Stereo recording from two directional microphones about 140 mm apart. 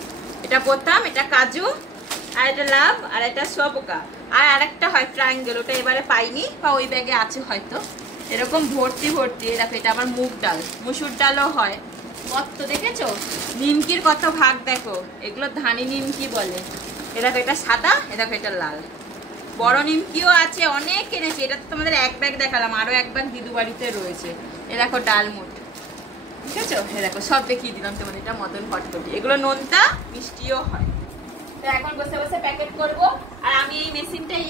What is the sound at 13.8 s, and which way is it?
Speech, 20° left (ahead or behind).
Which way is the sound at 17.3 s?
15° left (ahead or behind).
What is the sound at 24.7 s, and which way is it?
A woman's voice, 10° left (ahead or behind).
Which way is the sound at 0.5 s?
5° left (ahead or behind).